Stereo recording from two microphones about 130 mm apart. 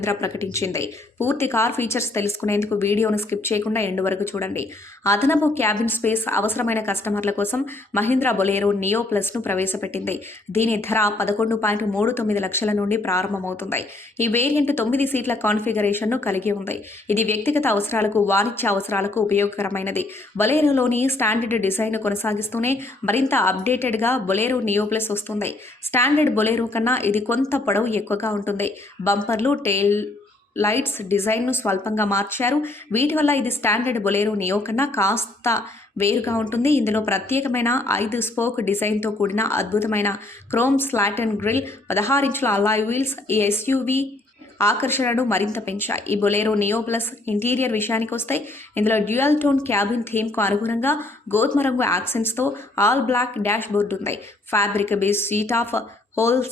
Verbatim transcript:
ప్రకటించింది. పూర్తి car features తెలుసుకునేందుకు వీడియోను స్కిప్ చేయకుండా ఎండ్ వరకు చూడండి. అదనపు క్యాబిన్ స్పేస్ అవసరమైన కస్టమర్ల కోసం మహీంద్రా బొలేరో నియో ప్లస్ ను ప్రవేశపెట్టింది. దీని ధర పదకొండు పాయింట్ మూడు తొమ్మిది లక్షల నుండి ప్రారంభమవుతుంది. ఈ వేరియంట్ తొమ్మిది సీట్ల కాన్ఫిగరేషన్ ను కలిగి ఉంది. ఇది వ్యక్తిగత అవసరాలకు, వాణిజ్య అవసరాలకు ఉపయోగకరమైనది. బొలేరోలోని స్టాండర్డ్ డిజైన్ కొనసాగిస్తూనే మరింత అప్డేటెడ్ గా బొలేరో నియో ప్లస్ వస్తుంది. స్టాండర్డ్ బొలేరో కన్నా ఇది కొంత పొడవు ఎక్కువగా ఉంటుంది. బంపర్లు, టెయిల్ లైట్స్ డిజైన్ను స్వల్పంగా మార్చారు. వీటి వల్ల ఇది స్టాండర్డ్ బొలేరో నియో కన్నా కాస్త వేరుగా ఉంటుంది. ఇందులో ప్రత్యేకమైన ఐదు స్పోక్ డిజైన్తో కూడిన అద్భుతమైన క్రోమ్ స్లాటన్ గ్రిల్, పదహారు ఇంచుల అలాయ్ వీల్స్ ఈ ఎస్యూవీ ఆకర్షణను మరింత పెంచాయి. ఈ బొలేరో నియో ప్లస్ ఇంటీరియర్ విషయానికి వస్తే ఇందులో డ్యూయల్ టోన్ క్యాబిన్ థీమ్కు అనుగుణంగా గోధుమ రంగు యాక్సెంట్స్తో ఆల్ బ్లాక్ డాష్ బోర్డు ఉంది. Fabric base seat of holes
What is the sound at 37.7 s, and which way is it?
Speech, 20° left (ahead or behind).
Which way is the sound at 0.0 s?
20° left (ahead or behind).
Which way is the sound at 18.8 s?
20° left (ahead or behind).